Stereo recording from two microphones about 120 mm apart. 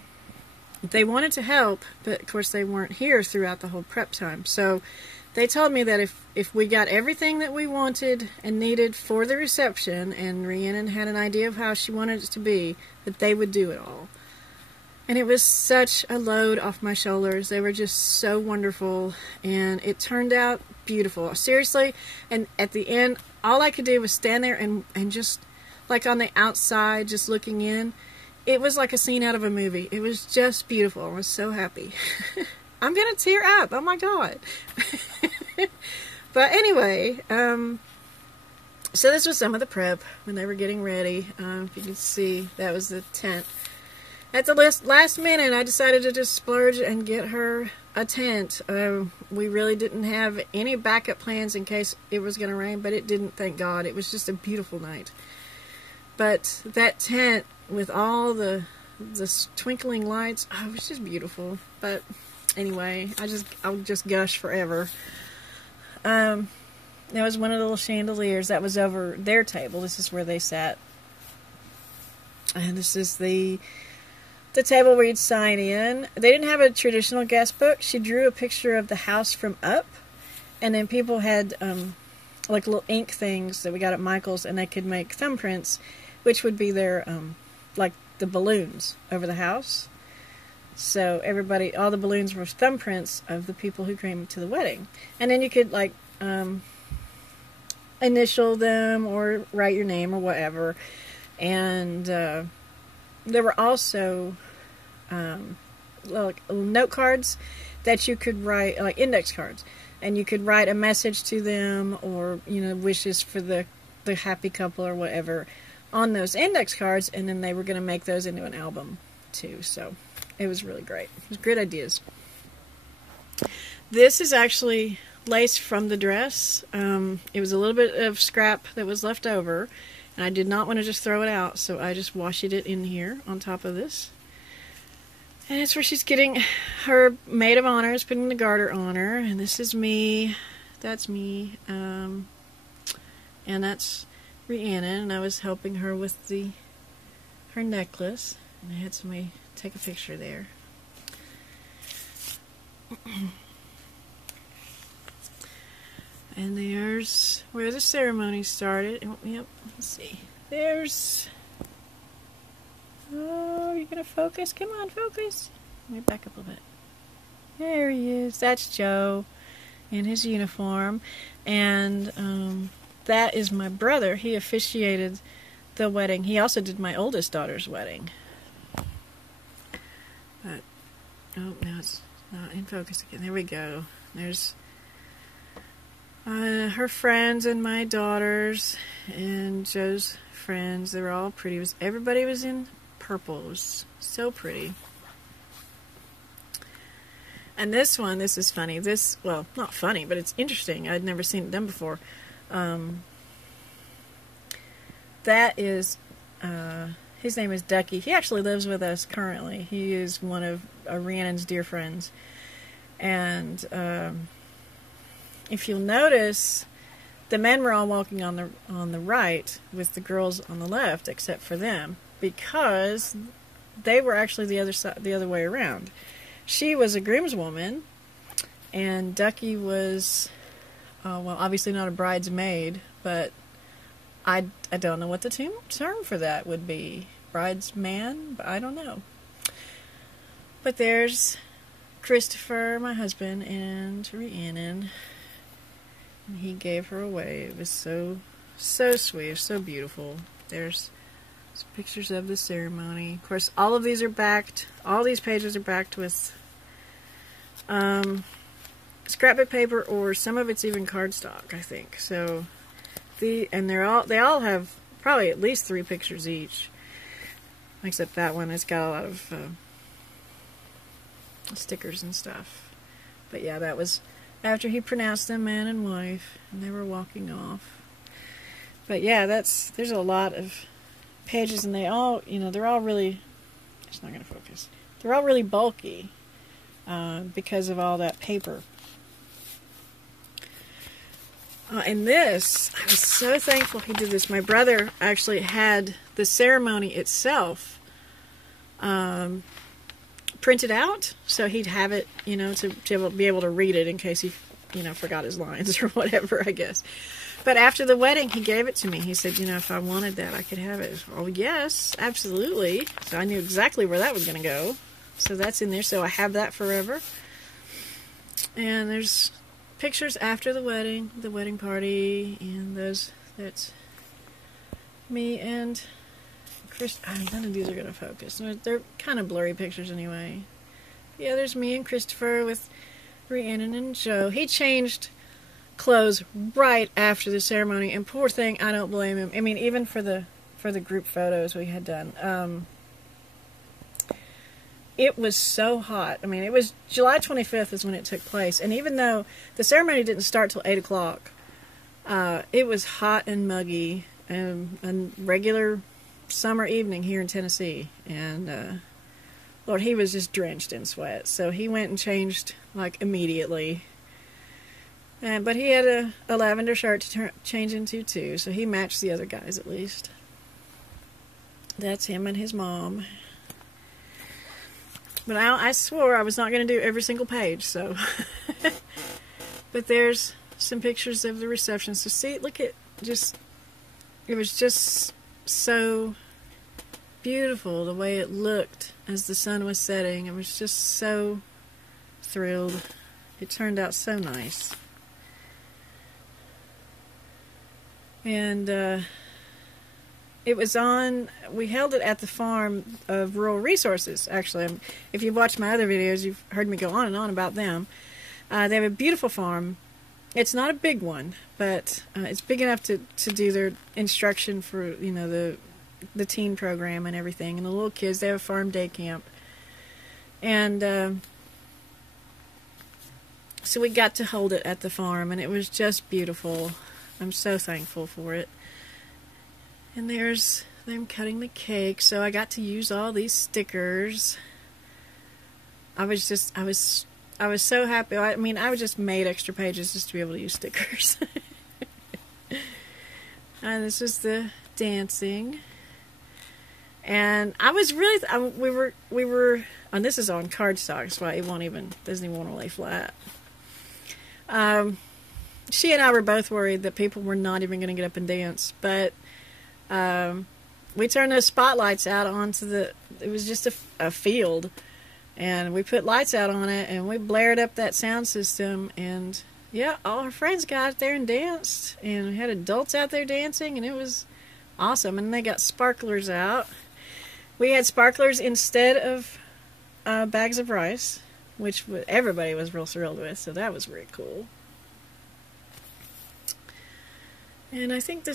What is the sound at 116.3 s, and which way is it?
Speech, centre (ahead or behind).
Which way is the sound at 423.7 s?
10° right (ahead or behind).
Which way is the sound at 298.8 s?
Centre (ahead or behind).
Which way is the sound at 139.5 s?
Centre (ahead or behind).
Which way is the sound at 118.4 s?
15° right (ahead or behind).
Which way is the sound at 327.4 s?
5° right (ahead or behind).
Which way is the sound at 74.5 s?
Centre (ahead or behind).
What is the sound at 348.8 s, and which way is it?
Speech, 15° right (ahead or behind).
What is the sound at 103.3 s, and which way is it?
Speech, 5° right (ahead or behind).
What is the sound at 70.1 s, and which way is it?
Speech, 5° right (ahead or behind).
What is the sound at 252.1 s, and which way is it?
Speech, 15° right (ahead or behind).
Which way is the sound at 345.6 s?
10° right (ahead or behind).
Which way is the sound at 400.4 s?
5° right (ahead or behind).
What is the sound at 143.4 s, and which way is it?
Speech, 5° right (ahead or behind).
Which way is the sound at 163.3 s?
25° right (ahead or behind).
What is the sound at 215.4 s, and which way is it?
Speech, 10° right (ahead or behind).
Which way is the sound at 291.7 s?
15° right (ahead or behind).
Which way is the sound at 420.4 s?
5° right (ahead or behind).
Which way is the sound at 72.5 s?
Centre (ahead or behind).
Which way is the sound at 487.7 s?
10° right (ahead or behind).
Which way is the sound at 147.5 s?
10° right (ahead or behind).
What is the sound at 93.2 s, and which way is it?
Speech, 5° right (ahead or behind).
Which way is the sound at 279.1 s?
10° right (ahead or behind).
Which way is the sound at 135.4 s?
10° right (ahead or behind).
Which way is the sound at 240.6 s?
Centre (ahead or behind).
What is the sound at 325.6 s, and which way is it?
Speech, centre (ahead or behind).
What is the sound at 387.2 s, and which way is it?
Speech, 10° right (ahead or behind).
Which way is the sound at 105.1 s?
15° right (ahead or behind).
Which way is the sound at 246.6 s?
5° right (ahead or behind).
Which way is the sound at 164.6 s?
15° right (ahead or behind).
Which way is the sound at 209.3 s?
10° right (ahead or behind).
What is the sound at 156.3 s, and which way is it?
Speech, 10° right (ahead or behind).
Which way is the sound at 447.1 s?
5° right (ahead or behind).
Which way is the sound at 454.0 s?
5° right (ahead or behind).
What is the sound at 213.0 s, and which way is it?
Speech, 10° right (ahead or behind).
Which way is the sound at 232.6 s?
5° right (ahead or behind).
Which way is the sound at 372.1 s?
10° right (ahead or behind).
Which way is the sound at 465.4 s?
5° right (ahead or behind).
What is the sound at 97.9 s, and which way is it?
Speech, 5° left (ahead or behind).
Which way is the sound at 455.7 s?
5° right (ahead or behind).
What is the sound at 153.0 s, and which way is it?
Speech, 5° right (ahead or behind).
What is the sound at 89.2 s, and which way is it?
Speech, 5° right (ahead or behind).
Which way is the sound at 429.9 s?
10° right (ahead or behind).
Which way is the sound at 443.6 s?
5° right (ahead or behind).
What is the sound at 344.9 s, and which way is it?
Speech, 5° left (ahead or behind).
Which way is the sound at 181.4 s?
5° right (ahead or behind).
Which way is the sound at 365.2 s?
10° right (ahead or behind).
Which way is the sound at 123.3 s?
Centre (ahead or behind).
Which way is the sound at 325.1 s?
Centre (ahead or behind).